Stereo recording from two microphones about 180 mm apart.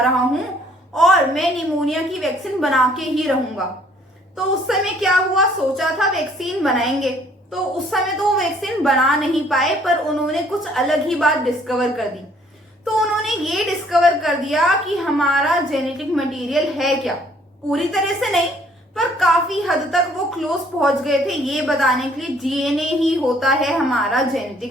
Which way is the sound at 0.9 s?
Centre (ahead or behind).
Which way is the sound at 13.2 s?
Centre (ahead or behind).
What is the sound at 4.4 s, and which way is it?
A woman's voice, centre (ahead or behind).